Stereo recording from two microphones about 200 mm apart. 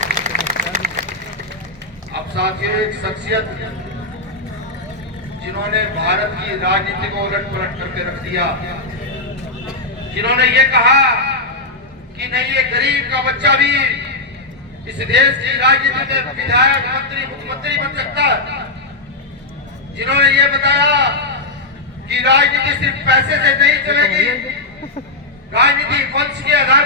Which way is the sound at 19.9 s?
60° right (ahead or behind).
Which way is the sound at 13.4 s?
60° right (ahead or behind).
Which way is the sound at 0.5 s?
40° right (ahead or behind).